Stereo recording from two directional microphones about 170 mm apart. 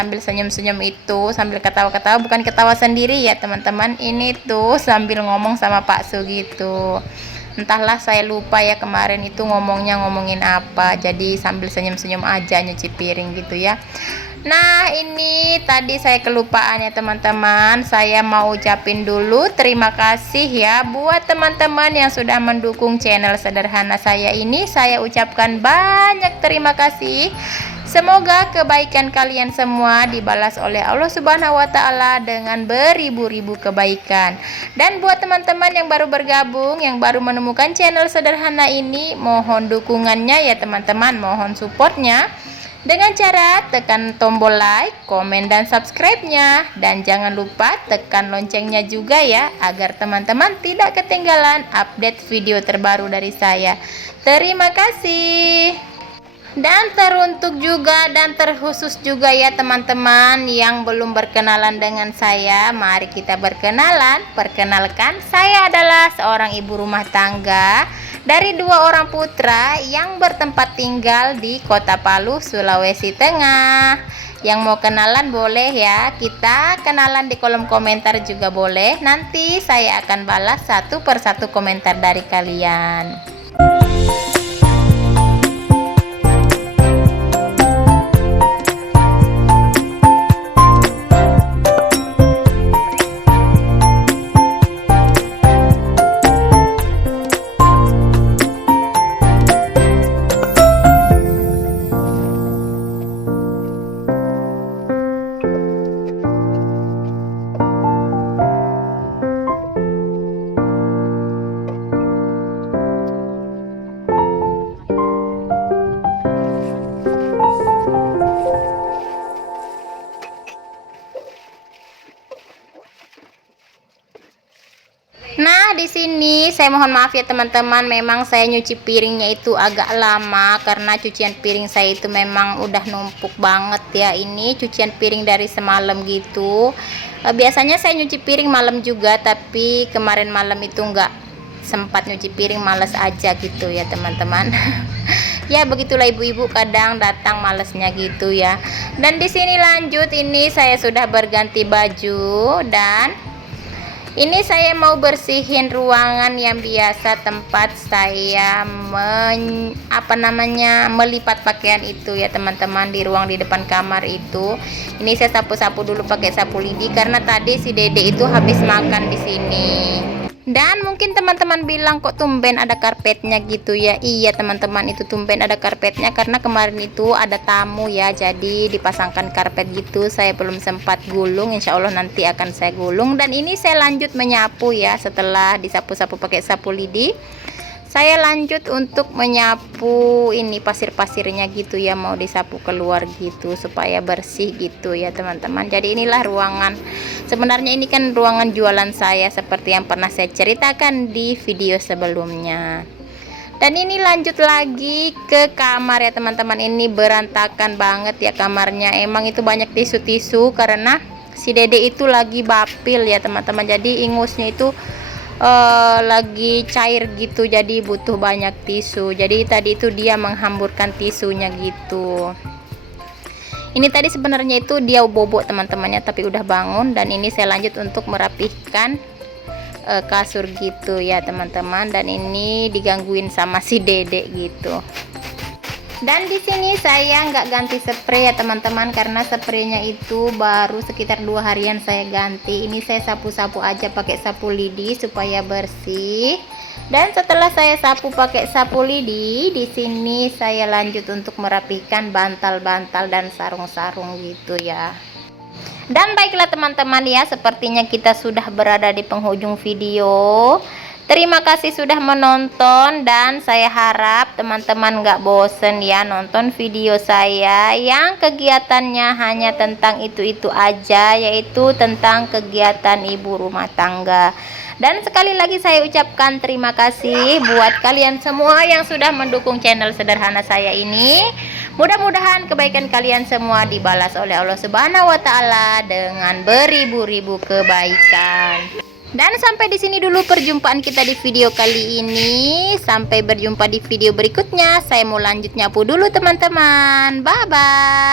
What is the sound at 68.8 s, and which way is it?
A woman's voice, 20° right (ahead or behind).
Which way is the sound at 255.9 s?
10° right (ahead or behind).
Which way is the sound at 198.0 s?
10° right (ahead or behind).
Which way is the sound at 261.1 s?
5° right (ahead or behind).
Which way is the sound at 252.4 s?
20° right (ahead or behind).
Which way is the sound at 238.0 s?
20° right (ahead or behind).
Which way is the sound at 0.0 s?
20° right (ahead or behind).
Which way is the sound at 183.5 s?
20° right (ahead or behind).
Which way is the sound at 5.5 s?
20° right (ahead or behind).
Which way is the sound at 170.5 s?
20° right (ahead or behind).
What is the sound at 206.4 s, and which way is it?
A woman's voice, 20° right (ahead or behind).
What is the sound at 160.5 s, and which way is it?
A woman's voice, 25° right (ahead or behind).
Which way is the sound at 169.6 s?
60° right (ahead or behind).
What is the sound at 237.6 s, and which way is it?
Speech, centre (ahead or behind).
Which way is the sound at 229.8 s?
25° right (ahead or behind).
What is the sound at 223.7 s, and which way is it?
A woman's voice, 25° right (ahead or behind).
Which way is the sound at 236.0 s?
20° right (ahead or behind).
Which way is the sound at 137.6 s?
30° right (ahead or behind).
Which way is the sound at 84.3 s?
Centre (ahead or behind).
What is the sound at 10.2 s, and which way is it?
A woman's voice, 20° right (ahead or behind).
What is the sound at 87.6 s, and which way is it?
Music, centre (ahead or behind).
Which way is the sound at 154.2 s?
25° right (ahead or behind).